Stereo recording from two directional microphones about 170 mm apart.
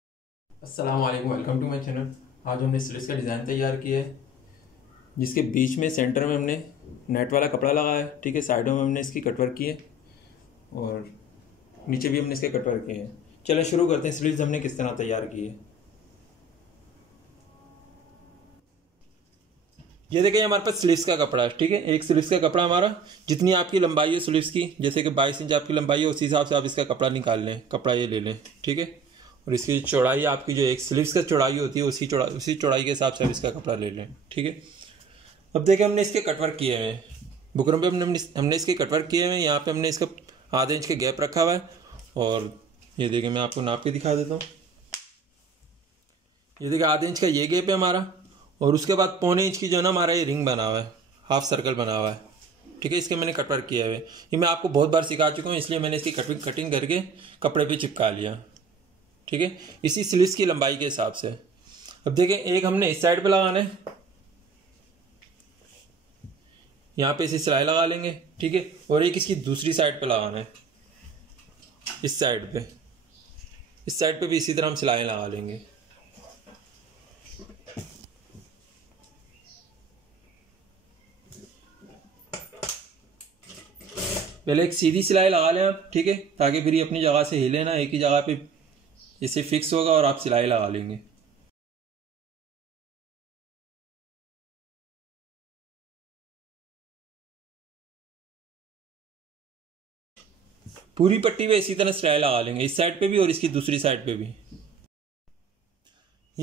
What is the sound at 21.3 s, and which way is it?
Speech, 30° right (ahead or behind).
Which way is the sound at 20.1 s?
25° right (ahead or behind).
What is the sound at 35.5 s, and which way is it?
Speech, 40° right (ahead or behind).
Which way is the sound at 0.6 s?
60° left (ahead or behind).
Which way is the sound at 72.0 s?
25° right (ahead or behind).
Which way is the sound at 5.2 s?
55° left (ahead or behind).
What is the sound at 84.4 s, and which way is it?
Speech, 25° right (ahead or behind).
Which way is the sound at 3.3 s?
55° left (ahead or behind).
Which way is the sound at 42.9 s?
30° right (ahead or behind).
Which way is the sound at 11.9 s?
60° left (ahead or behind).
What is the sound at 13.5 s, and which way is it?
Speech, 40° left (ahead or behind).